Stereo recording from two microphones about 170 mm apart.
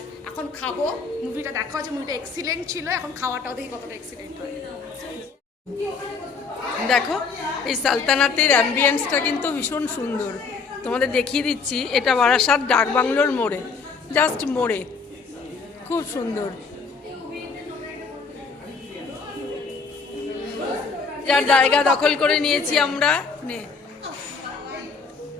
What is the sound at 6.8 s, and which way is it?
A woman's voice, centre (ahead or behind).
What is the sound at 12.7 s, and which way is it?
Speech, 5° left (ahead or behind).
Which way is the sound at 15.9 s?
15° left (ahead or behind).